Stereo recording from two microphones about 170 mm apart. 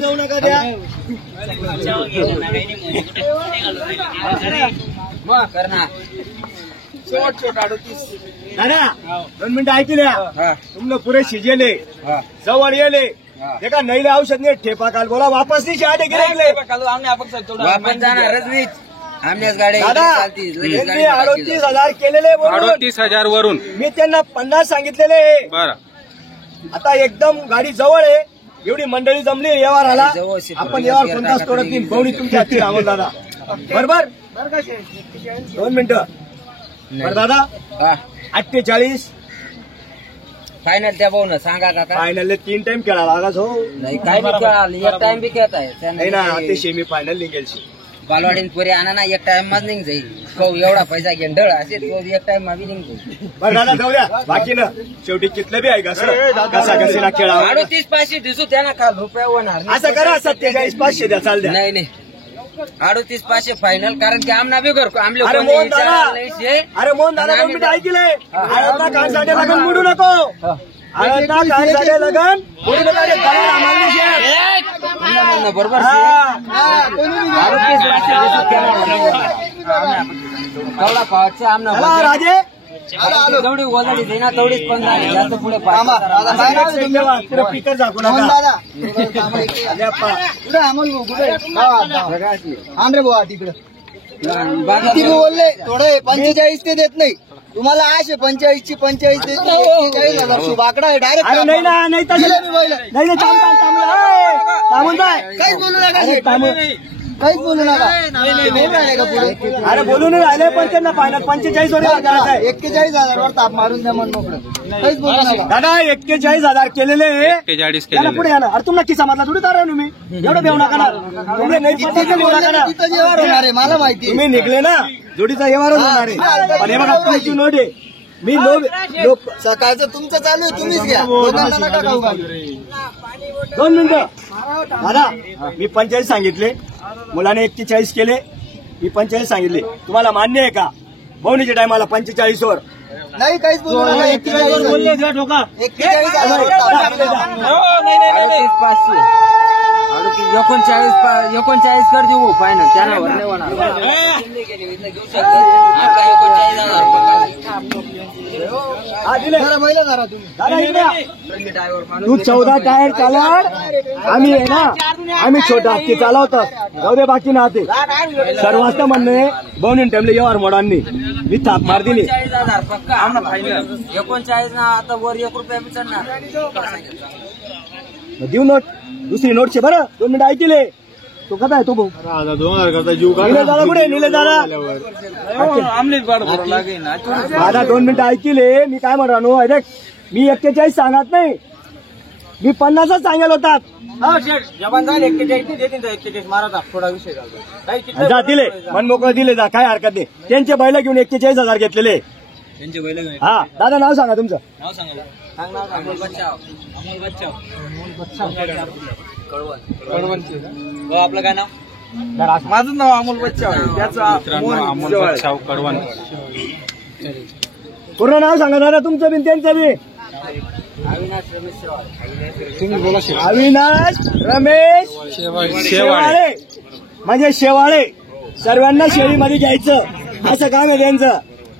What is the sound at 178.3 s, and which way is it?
A man's voice, 25° right (ahead or behind).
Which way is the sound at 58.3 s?
70° right (ahead or behind).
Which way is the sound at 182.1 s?
35° left (ahead or behind).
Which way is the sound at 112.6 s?
50° right (ahead or behind).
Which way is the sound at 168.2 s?
35° right (ahead or behind).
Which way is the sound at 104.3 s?
10° left (ahead or behind).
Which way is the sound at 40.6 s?
75° right (ahead or behind).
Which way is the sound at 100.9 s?
65° right (ahead or behind).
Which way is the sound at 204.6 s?
65° right (ahead or behind).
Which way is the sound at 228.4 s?
20° left (ahead or behind).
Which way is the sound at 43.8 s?
35° right (ahead or behind).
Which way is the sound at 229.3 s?
45° left (ahead or behind).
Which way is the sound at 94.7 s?
50° right (ahead or behind).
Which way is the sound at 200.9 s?
15° left (ahead or behind).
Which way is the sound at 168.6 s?
20° right (ahead or behind).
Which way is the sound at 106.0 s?
35° left (ahead or behind).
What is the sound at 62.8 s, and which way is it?
Speech, 60° right (ahead or behind).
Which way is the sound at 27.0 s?
10° right (ahead or behind).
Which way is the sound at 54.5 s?
Centre (ahead or behind).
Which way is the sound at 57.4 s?
85° right.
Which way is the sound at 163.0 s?
10° left (ahead or behind).